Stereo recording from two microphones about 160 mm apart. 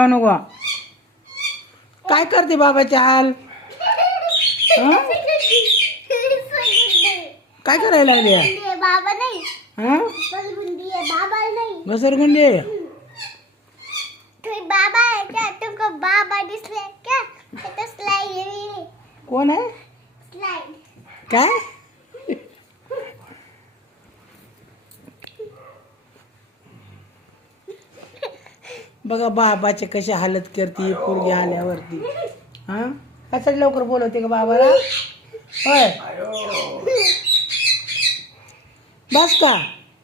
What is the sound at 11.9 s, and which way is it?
A woman's voice, 35° left (ahead or behind).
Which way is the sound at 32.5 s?
25° left (ahead or behind).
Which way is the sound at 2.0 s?
30° left (ahead or behind).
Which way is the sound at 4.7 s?
50° left (ahead or behind).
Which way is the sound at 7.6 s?
30° left (ahead or behind).